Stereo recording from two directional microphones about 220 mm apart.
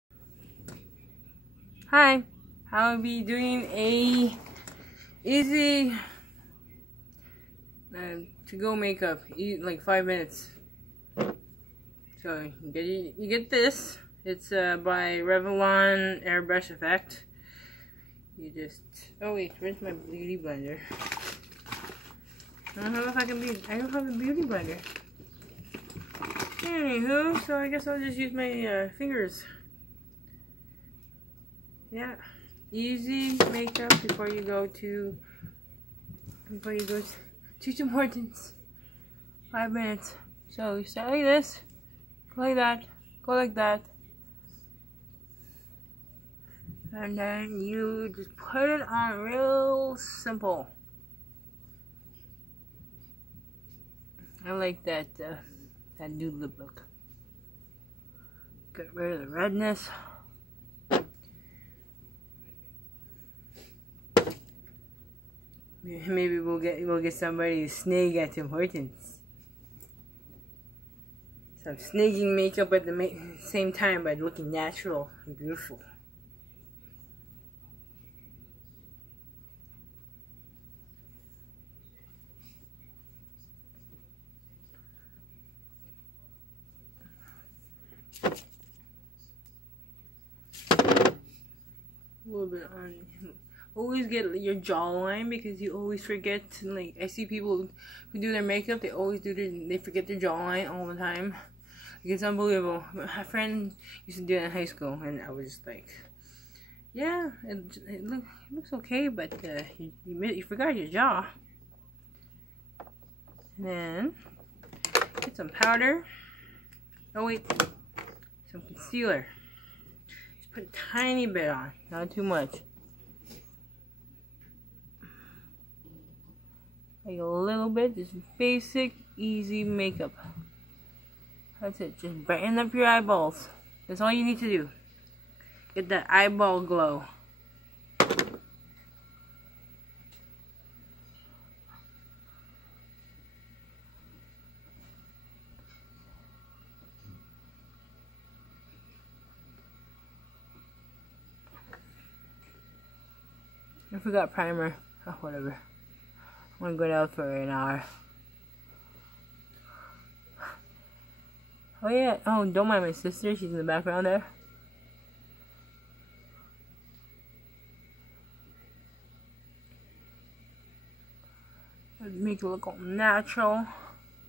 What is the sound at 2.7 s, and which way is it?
A woman's voice, centre (ahead or behind).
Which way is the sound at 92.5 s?
5° right (ahead or behind).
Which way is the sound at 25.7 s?
5° left (ahead or behind).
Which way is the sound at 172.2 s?
Centre (ahead or behind).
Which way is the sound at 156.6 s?
Centre (ahead or behind).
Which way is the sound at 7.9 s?
5° left (ahead or behind).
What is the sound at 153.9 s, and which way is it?
Speech, centre (ahead or behind).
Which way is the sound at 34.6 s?
10° left (ahead or behind).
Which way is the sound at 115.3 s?
Centre (ahead or behind).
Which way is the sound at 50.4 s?
10° right (ahead or behind).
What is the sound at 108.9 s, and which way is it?
Speech, centre (ahead or behind).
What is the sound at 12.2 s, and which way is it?
A woman's voice, centre (ahead or behind).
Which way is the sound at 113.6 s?
Centre (ahead or behind).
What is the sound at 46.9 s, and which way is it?
Speech, centre (ahead or behind).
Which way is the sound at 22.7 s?
5° left (ahead or behind).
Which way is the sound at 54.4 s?
5° right (ahead or behind).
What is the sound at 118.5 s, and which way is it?
Speech, centre (ahead or behind).